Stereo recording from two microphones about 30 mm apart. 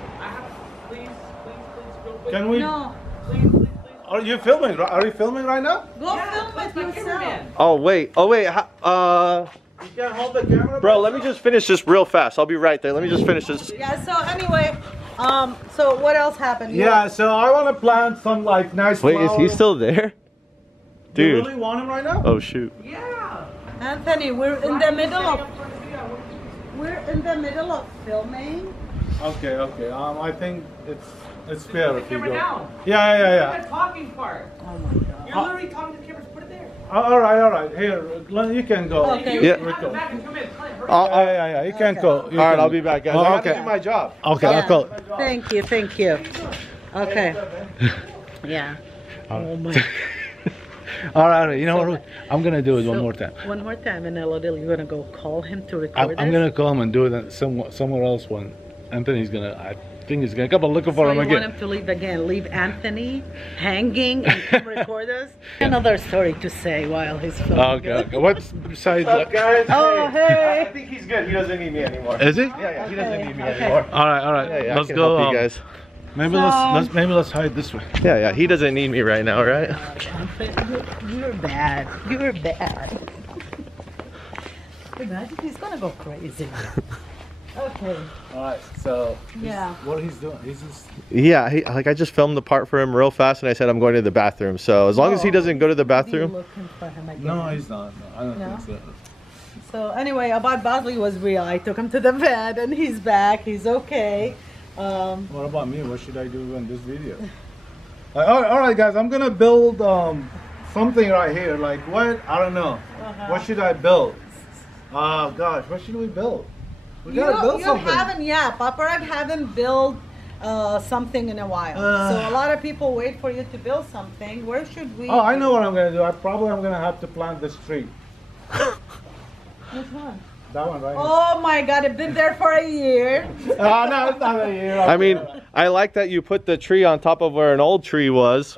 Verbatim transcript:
I have, please, please, please, real quick. Can we? No. Please, please, please. Are you filming? Are you filming right now? Go yeah, film it yourself. Oh wait, oh wait, uh. You can't hold the camera. Bro, let me just finish this real fast. I'll be right there. Let me just finish this. Yeah. So anyway, um, so what else happened? Yeah. So I want to plant some like nice. Wait, flowers. Is he still there? Dude. You really want him right now? Oh shoot. Yeah. Anthony, we're in the middle of. We're in the middle of filming. Okay, okay. Um, I think it's it's fair if you go. Down. Yeah, yeah, yeah. The talking part. Oh my God. You're literally talking to the camera. Put it there. All right, all right. Here, you can go. Okay. You, yeah. You have to back and come in. Uh, yeah, yeah, yeah. You can okay. go. You all right, can. I'll be back, guys. Oh, I have okay. to do my job. Okay, yeah. I'll go. Thank you, thank you. Okay. Yeah. Oh my. All right, you know so, what I'm gonna do it so one more time. One more time, and Elodie, you're gonna go call him to record I'm, I'm gonna call him and do it somewhere, somewhere else. When Anthony's gonna, I think he's gonna come. I'm looking for so him you again. You want him to leave again? Leave Anthony hanging and come record us? Another story to say while he's filming. Okay, okay. What's besides that? Guys? Oh, hey! I think he's good. He doesn't need me anymore. Is he? Yeah, yeah. He okay. doesn't need me okay. anymore. All right, all right. Yeah, yeah, let's go, um, you guys. Maybe so, let's, let's maybe let's hide this way. Yeah, yeah. He doesn't need me right now, right? You're bad. You're bad. Imagine he's gonna go crazy. Okay. All right. So yeah, what he's doing? He's just. Yeah, he, like I just filmed the part for him real fast, and I said I'm going to the bathroom. So as long oh, as he doesn't go to the bathroom. Looking for him again? No, he's not. No, I don't no? think so. So anyway, about Bosley was real. I took him to the vet, and he's back. He's okay. Um, what about me? What should I do in this video? Like, all, right, all right, guys, I'm gonna build um, something right here. Like what? I don't know. Uh-huh. What should I build? Oh gosh, what should we build? We gotta you, build you something. You haven't, yeah, Papa Red haven't built uh, something in a while. Uh, so a lot of people wait for you to build something. Where should we? Oh, I know what I'm gonna do. I probably am gonna have to plant this tree. Which one? That one right Oh here. My God, it's been there for a year. Oh, no, it's not a year. I mean, I like that you put the tree on top of where an old tree was.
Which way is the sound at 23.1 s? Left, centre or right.
Centre.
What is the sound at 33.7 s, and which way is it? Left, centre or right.
A man's voice, centre.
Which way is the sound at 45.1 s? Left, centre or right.
Right.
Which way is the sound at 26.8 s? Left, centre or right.
Centre.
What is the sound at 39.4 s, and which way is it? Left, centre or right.
Speech, centre.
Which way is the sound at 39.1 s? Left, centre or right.
Centre.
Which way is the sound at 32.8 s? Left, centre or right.
Centre.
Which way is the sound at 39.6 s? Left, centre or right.
Centre.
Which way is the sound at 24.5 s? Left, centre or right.
Centre.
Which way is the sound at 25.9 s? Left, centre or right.
Centre.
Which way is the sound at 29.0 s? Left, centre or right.
Centre.